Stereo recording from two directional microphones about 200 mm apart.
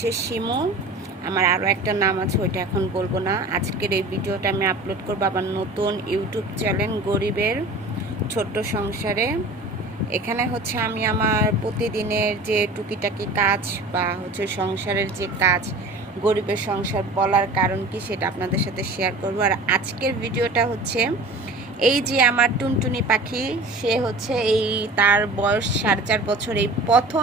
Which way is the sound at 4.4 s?
15° right (ahead or behind).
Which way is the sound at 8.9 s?
50° right (ahead or behind).